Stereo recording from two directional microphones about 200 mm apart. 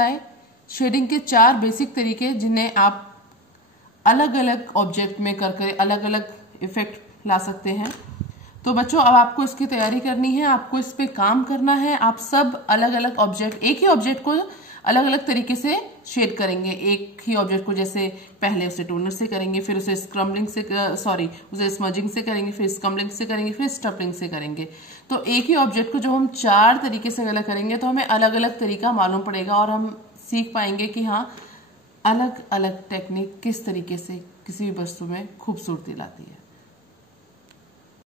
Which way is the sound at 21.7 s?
40° left (ahead or behind).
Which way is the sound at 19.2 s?
35° left (ahead or behind).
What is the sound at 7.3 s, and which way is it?
A woman's voice, 35° left (ahead or behind).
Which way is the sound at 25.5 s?
35° left (ahead or behind).